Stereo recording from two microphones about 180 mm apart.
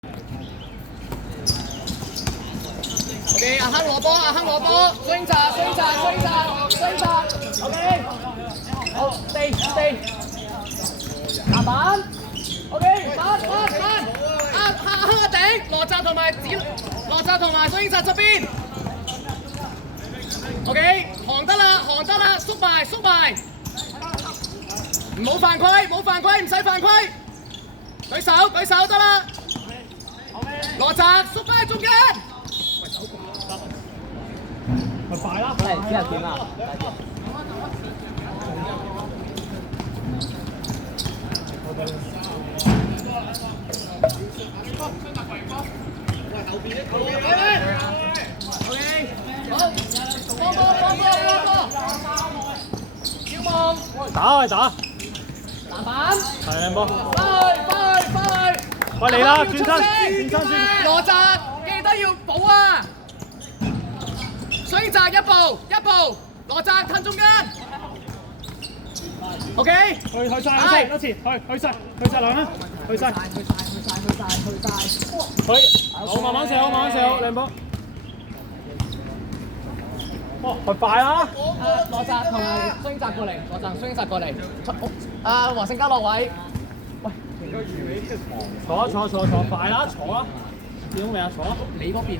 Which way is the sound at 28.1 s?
90° right.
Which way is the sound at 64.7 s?
70° right (ahead or behind).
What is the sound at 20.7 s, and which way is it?
Speech, 90° right.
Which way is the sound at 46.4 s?
60° left (ahead or behind).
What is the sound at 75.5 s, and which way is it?
Speech, 30° left (ahead or behind).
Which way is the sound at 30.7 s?
90° right.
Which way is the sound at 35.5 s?
20° right (ahead or behind).